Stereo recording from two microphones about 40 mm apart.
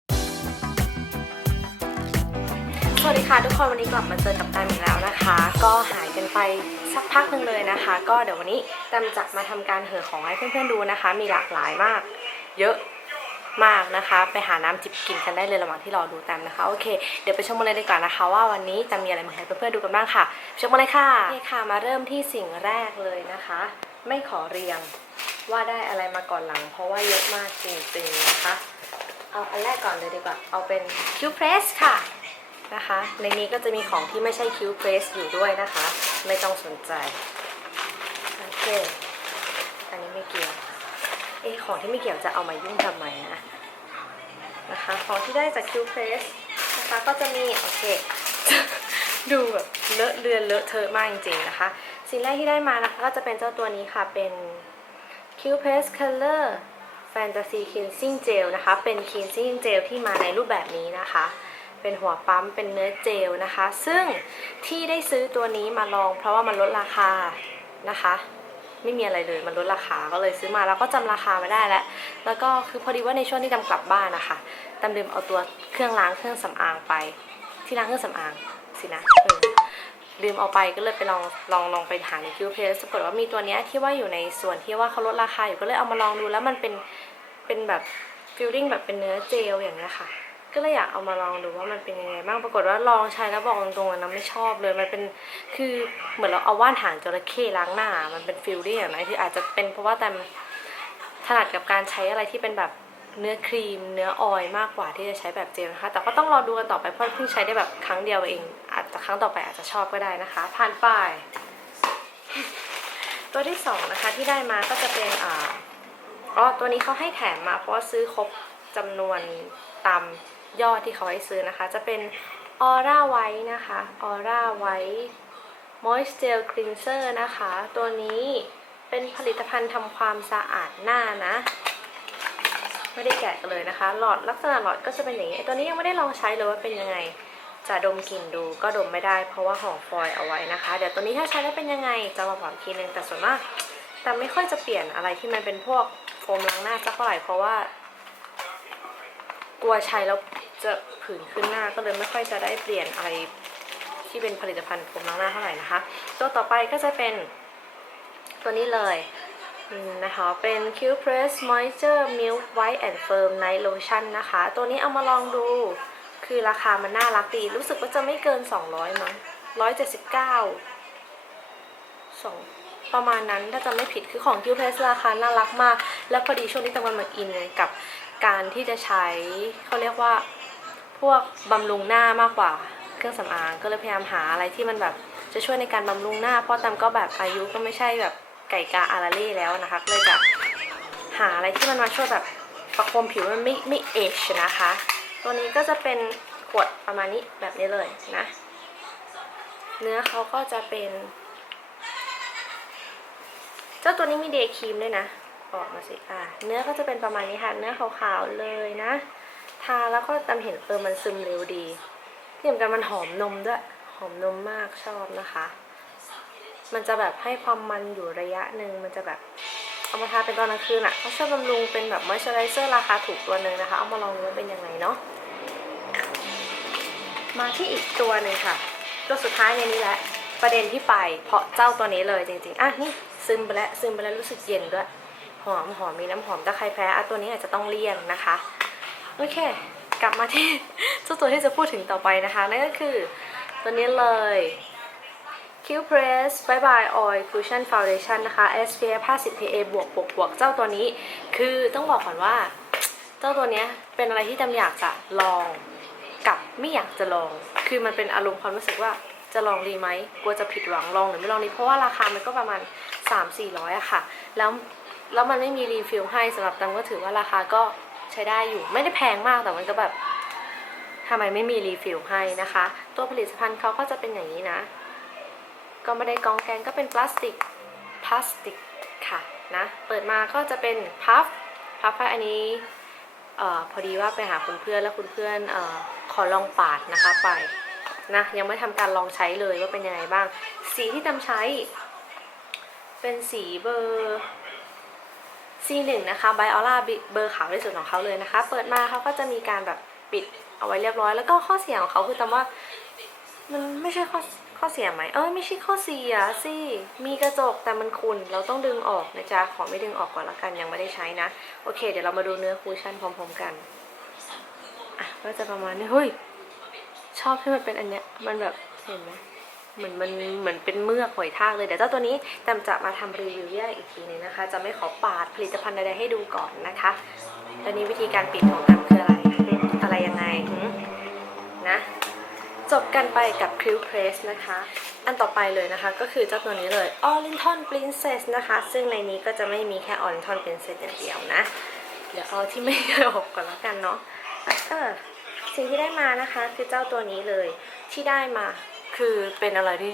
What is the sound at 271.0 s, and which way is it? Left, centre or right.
A woman's voice, centre.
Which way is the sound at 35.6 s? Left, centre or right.
Centre.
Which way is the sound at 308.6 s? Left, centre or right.
Centre.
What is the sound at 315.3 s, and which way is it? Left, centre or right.
Speech, right.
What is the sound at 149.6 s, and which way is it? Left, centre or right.
Speech, centre.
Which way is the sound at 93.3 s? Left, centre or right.
Centre.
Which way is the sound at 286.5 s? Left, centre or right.
Centre.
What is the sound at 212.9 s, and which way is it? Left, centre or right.
Speech, right.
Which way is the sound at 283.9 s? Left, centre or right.
Right.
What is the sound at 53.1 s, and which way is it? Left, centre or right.
A woman's voice, centre.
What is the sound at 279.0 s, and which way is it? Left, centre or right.
A woman's voice, centre.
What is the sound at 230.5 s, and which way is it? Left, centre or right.
A woman's voice, centre.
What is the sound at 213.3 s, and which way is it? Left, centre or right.
A woman's voice, centre.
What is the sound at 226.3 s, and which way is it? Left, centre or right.
Music, right.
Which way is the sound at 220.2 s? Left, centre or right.
Right.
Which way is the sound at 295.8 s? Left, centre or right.
Centre.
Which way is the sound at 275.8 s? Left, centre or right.
Centre.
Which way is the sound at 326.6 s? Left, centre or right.
Centre.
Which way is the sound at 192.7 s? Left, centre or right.
Centre.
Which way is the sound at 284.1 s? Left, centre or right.
Centre.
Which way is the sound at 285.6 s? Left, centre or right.
Right.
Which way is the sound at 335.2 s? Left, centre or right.
Centre.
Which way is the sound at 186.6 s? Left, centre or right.
Centre.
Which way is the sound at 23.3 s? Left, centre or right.
Centre.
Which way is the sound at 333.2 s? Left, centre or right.
Centre.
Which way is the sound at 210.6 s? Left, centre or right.
Right.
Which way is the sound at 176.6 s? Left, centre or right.
Centre.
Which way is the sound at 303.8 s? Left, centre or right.
Centre.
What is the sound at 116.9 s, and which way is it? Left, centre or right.
A woman's voice, centre.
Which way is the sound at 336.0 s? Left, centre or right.
Centre.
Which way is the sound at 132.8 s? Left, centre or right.
Centre.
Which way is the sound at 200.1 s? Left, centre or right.
Right.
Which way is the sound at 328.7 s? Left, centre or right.
Centre.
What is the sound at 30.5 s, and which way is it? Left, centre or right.
Speech, centre.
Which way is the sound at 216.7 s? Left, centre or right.
Centre.